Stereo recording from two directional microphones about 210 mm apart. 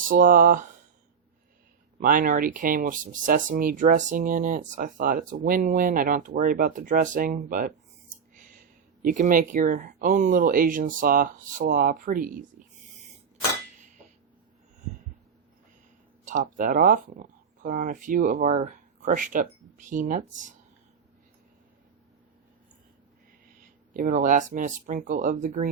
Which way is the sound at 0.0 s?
40° right (ahead or behind).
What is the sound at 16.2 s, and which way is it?
Speech, 40° right (ahead or behind).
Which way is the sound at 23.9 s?
40° right (ahead or behind).